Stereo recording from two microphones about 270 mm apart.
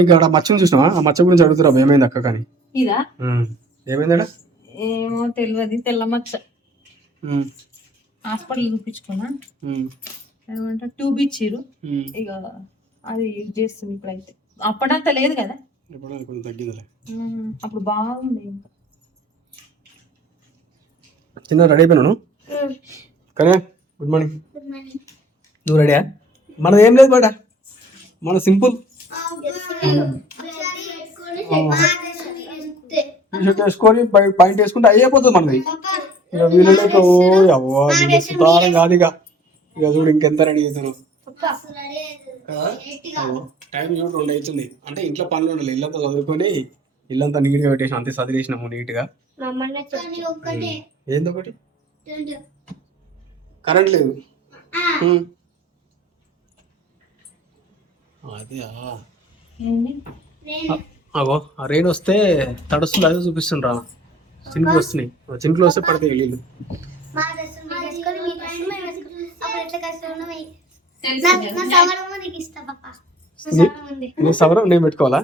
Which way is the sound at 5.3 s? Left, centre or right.
Centre.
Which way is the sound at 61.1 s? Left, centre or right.
Centre.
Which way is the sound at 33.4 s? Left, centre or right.
Centre.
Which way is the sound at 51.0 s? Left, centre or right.
Centre.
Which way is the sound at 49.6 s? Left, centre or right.
Centre.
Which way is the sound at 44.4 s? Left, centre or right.
Right.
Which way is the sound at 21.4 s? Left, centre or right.
Centre.